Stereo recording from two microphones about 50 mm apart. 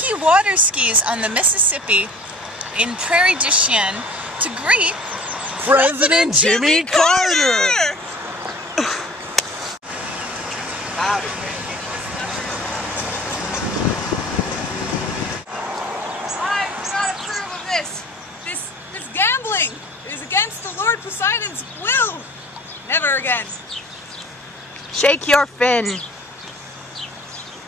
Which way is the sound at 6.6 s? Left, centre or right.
Centre.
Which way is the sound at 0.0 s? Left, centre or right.
Right.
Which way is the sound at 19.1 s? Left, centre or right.
Left.